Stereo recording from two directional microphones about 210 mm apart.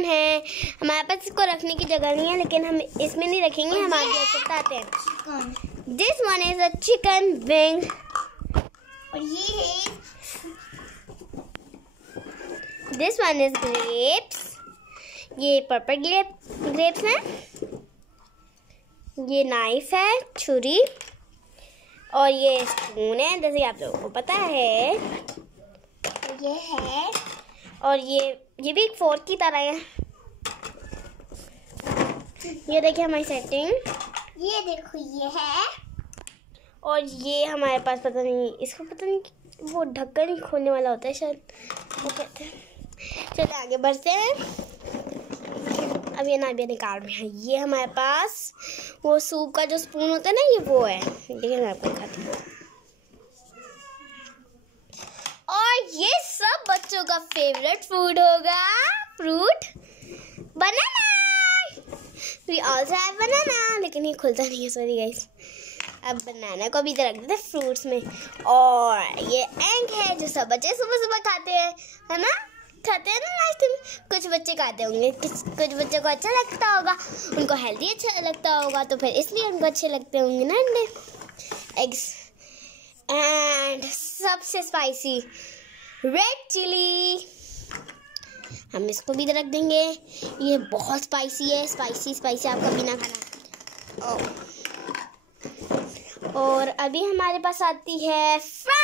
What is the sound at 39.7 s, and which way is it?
Speech, 10° right (ahead or behind).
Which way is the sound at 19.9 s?
5° right (ahead or behind).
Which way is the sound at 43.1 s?
5° right (ahead or behind).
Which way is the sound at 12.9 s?
Centre (ahead or behind).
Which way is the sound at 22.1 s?
5° right (ahead or behind).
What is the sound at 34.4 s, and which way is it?
A child's voice, 65° left (ahead or behind).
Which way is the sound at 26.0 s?
40° left (ahead or behind).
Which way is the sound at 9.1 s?
55° left (ahead or behind).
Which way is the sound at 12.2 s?
55° left (ahead or behind).